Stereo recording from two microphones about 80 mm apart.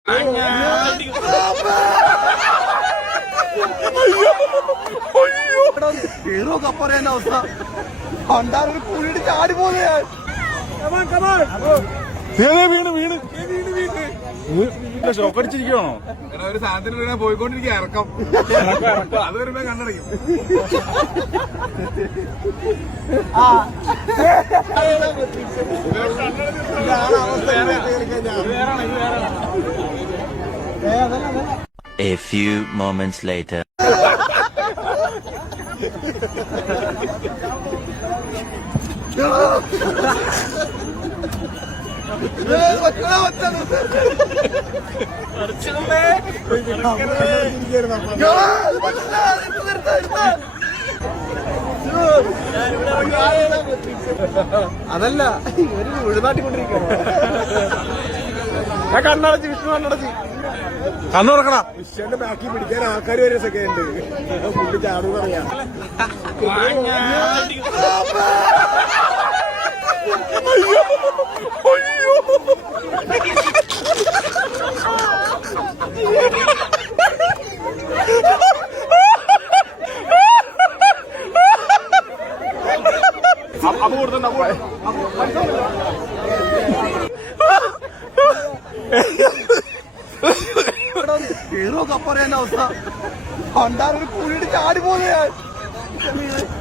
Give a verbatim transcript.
Hero കപ്പറയുന്ന അവസ്ഥ പണ്ടാറ് കൂടിയിട്ട് ചാടി പോന്നെ വീണ് വീണ് ഷോക്കടിച്ചിരിക്കണോ? ഒരു സാധനത്തിന് വീണ പോയിക്കൊണ്ടിരിക്കുക ഇറക്കം അത് വരുമ്പോ കണ്ണടയ്ക്കും. A few moments later. അതല്ല ഒരു ഉഴുതാട്ടിക്കൊണ്ടിരിക്കുന്നു. കണ്ണടച്ച് വിഷ്ണു കണ്ണടച്ച് കണ്ണുറക്കണം. വിഷ്ണുന്റെ ബാക്കി പിടിക്കാൻ ആൾക്കാർ വരെ സെക്കൻഡ് പുള്ളി ചാടു പറയാ. അപ്പൊ കൊടുത്ത ഹീറോ കപ്പറയുന്ന അവസ്ഥ പണ്ടാറ് കൂടിയിട്ട് ചാടി പോന്നെ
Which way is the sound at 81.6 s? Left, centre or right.
Centre.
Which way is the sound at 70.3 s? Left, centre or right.
Left.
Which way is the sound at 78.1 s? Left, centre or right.
Left.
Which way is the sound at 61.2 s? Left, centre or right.
Left.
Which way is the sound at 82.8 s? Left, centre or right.
Left.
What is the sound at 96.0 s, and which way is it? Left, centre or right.
Vehicle, left.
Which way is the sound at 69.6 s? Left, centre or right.
Right.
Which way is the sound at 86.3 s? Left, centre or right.
Centre.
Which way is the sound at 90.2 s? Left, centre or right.
Centre.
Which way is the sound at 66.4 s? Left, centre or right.
Left.